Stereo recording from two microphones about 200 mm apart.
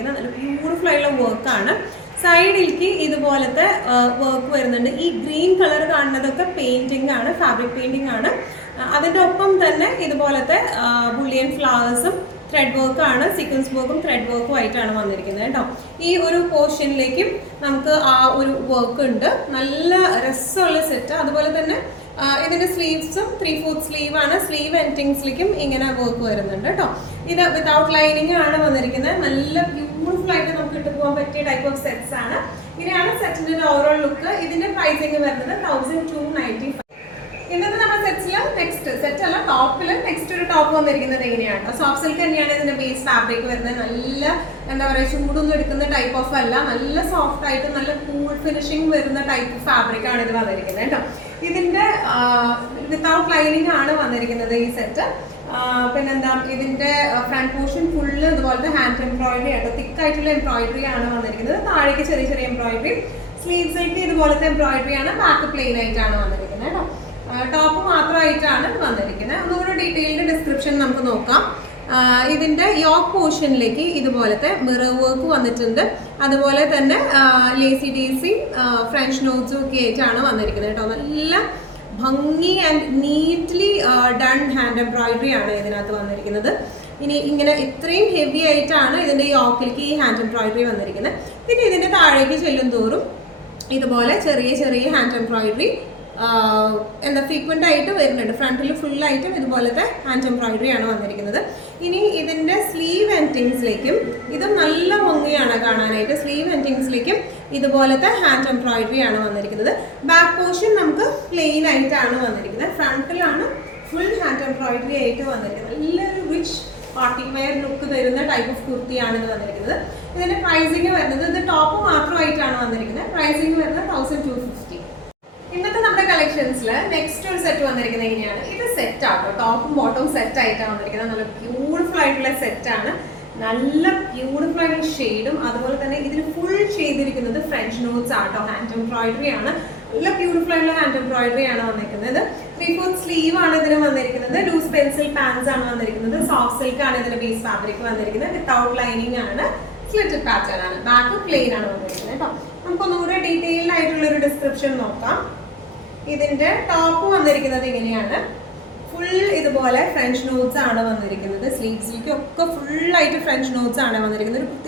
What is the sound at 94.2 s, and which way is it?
A woman's voice, 30° right (ahead or behind).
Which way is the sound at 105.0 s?
35° right (ahead or behind).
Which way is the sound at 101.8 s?
35° right (ahead or behind).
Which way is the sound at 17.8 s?
30° left (ahead or behind).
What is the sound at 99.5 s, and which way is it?
A woman's voice, 35° right (ahead or behind).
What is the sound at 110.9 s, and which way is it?
A woman's voice, 35° right (ahead or behind).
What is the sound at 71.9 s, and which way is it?
A woman's voice, 25° right (ahead or behind).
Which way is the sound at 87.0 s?
30° right (ahead or behind).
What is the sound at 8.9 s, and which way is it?
A woman's voice, 30° left (ahead or behind).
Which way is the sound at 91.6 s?
30° right (ahead or behind).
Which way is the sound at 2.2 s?
30° left (ahead or behind).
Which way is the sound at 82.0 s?
30° right (ahead or behind).